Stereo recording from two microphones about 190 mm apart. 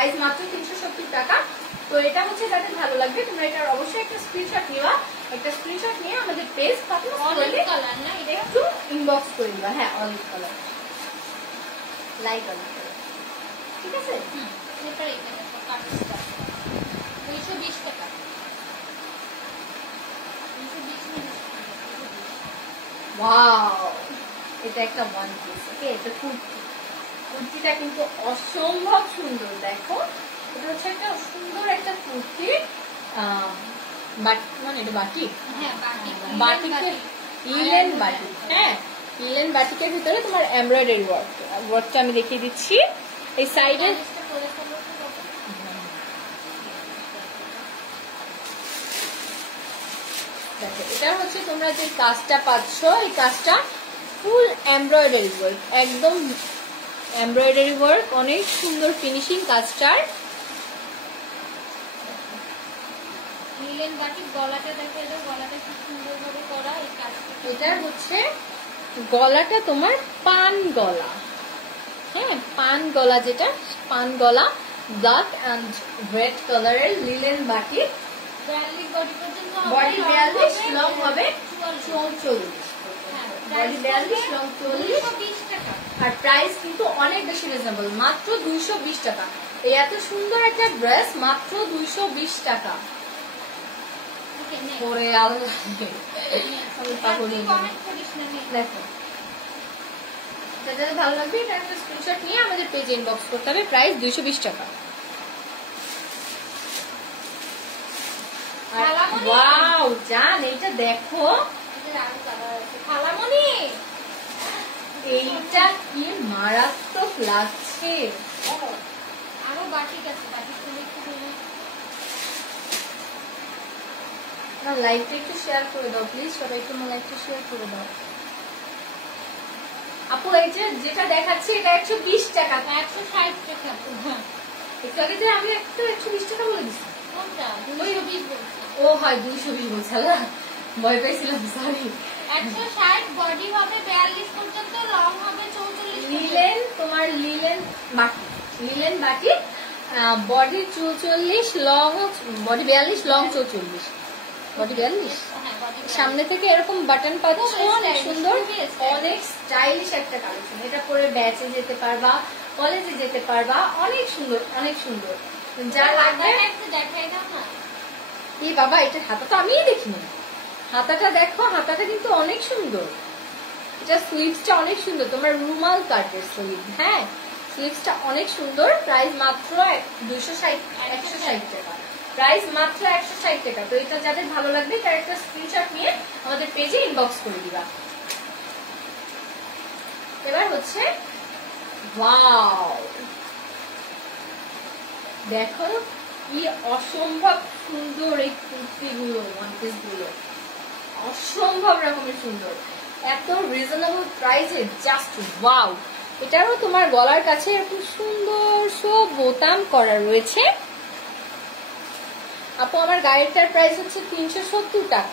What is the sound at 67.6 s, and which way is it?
A woman's voice, 15° left (ahead or behind).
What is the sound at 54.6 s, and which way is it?
A woman's voice, 25° left (ahead or behind).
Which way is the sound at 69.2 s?
30° left (ahead or behind).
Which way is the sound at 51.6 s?
20° left (ahead or behind).